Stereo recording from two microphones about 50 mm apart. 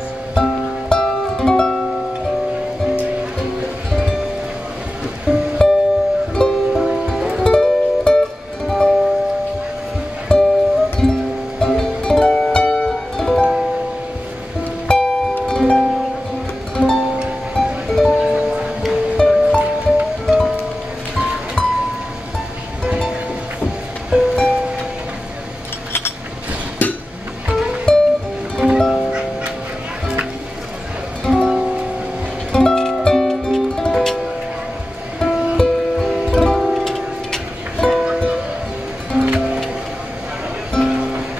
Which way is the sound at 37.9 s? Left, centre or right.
Centre.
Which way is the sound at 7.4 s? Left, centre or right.
Centre.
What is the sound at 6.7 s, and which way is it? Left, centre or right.
Music, centre.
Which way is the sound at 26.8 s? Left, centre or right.
Left.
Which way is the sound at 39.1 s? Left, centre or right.
Right.